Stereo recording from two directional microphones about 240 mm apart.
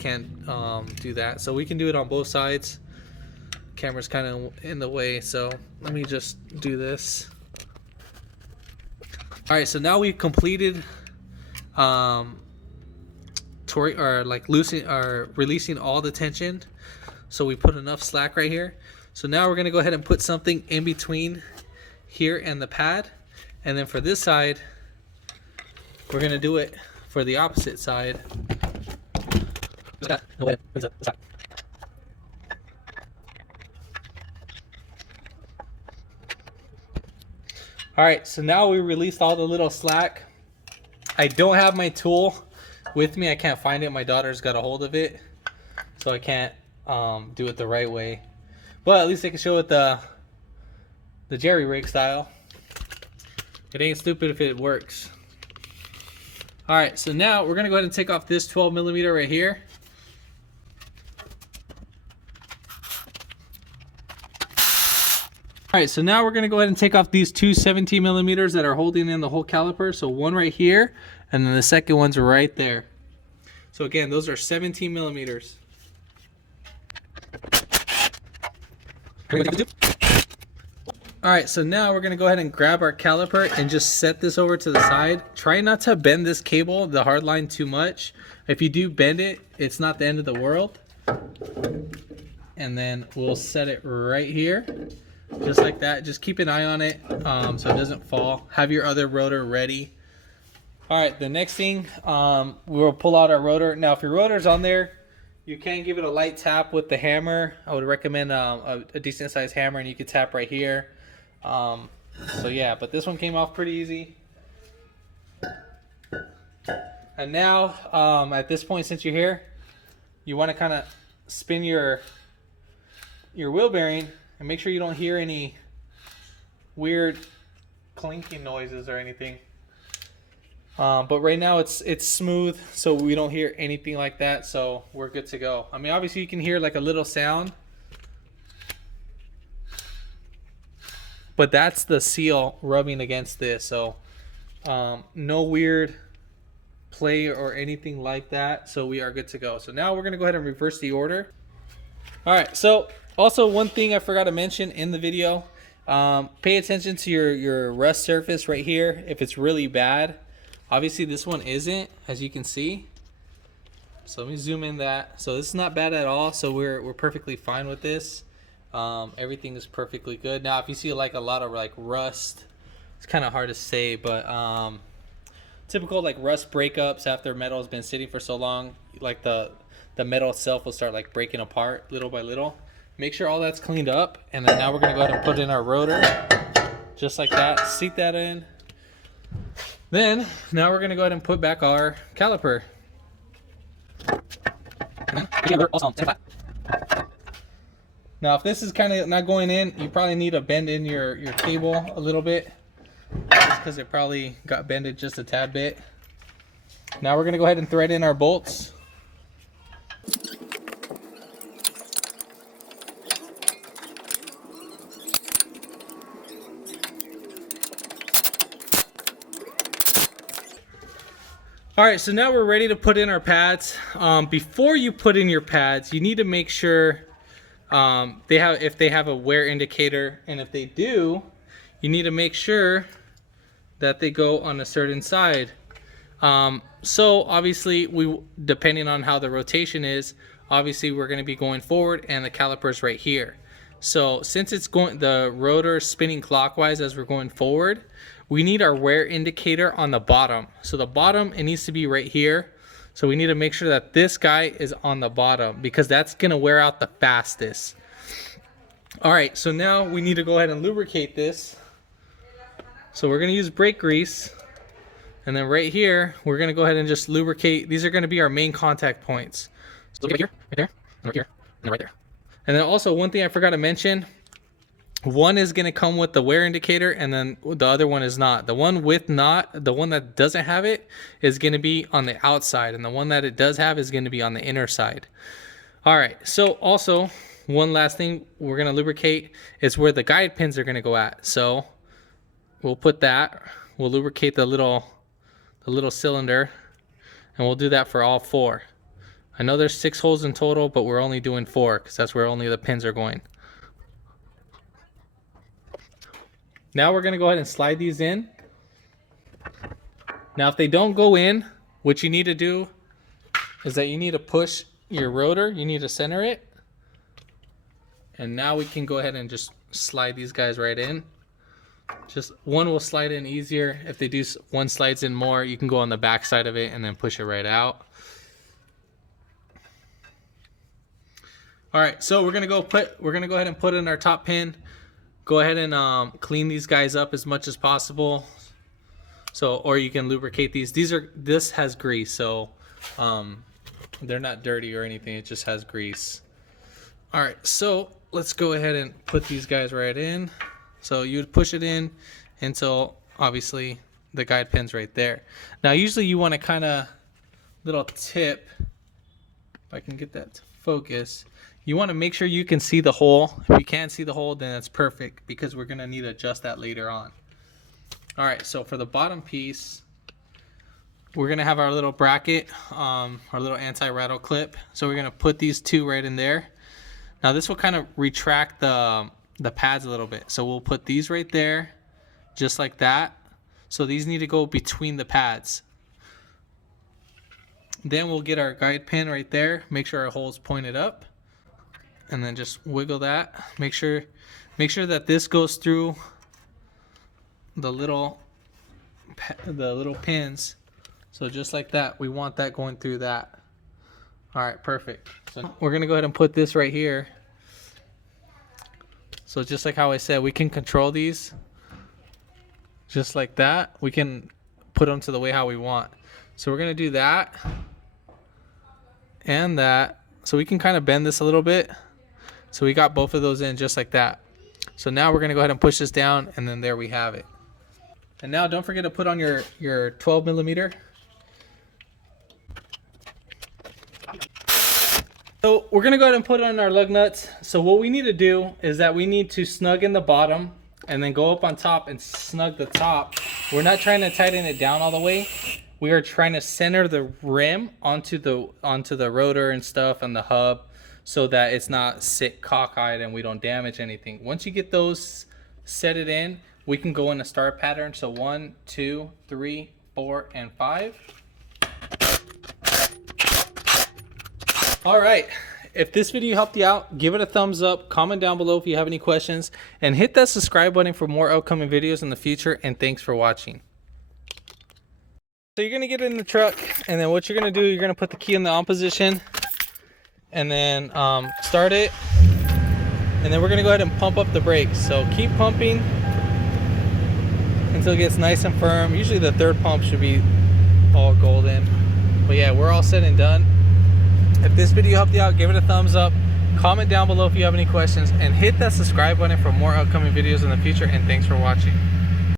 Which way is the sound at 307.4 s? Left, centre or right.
Left.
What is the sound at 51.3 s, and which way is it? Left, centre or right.
A man's voice, left.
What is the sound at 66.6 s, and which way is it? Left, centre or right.
Speech, left.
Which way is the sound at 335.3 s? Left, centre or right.
Left.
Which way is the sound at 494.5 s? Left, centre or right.
Centre.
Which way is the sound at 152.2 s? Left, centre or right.
Right.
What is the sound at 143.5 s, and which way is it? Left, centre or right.
Speech, right.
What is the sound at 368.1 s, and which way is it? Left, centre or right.
Speech, left.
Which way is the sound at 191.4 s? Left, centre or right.
Left.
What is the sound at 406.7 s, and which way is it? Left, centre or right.
Speech, left.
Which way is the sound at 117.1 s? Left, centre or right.
Right.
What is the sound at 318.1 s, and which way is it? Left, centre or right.
Speech, left.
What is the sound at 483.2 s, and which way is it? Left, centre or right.
Speech, centre.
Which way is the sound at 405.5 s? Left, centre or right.
Left.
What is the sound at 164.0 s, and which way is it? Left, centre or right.
Speech, right.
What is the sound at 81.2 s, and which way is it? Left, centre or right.
Speech, left.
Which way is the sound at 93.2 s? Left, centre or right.
Left.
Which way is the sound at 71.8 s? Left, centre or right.
Left.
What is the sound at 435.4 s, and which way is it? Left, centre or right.
A man's voice, right.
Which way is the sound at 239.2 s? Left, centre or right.
Left.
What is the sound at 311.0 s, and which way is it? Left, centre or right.
Speech, left.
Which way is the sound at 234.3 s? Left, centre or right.
Left.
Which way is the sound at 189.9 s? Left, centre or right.
Left.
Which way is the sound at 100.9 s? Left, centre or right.
Right.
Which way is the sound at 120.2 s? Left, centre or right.
Right.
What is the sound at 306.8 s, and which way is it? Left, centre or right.
Speech, left.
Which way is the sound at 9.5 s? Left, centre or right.
Left.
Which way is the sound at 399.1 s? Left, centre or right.
Left.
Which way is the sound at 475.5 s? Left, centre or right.
Centre.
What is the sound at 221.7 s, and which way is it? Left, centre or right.
A man's voice, left.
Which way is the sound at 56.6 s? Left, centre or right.
Left.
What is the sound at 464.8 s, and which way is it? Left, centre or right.
Speech, right.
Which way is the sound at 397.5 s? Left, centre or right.
Left.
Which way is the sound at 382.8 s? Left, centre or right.
Left.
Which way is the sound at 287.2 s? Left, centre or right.
Left.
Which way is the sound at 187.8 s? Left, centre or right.
Right.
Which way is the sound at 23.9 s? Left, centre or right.
Left.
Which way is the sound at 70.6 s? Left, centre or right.
Left.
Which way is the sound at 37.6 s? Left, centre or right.
Left.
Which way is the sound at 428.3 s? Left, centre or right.
Left.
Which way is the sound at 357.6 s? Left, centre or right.
Left.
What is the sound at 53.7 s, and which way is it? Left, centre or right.
Speech, left.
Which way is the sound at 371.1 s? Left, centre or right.
Left.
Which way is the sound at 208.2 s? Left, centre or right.
Left.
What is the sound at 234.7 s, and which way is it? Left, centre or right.
A man's voice, left.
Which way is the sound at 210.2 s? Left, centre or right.
Centre.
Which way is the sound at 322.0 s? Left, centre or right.
Left.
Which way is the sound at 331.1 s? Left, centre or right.
Left.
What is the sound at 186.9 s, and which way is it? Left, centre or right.
Speech, right.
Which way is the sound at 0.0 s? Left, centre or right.
Left.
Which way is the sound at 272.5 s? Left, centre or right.
Left.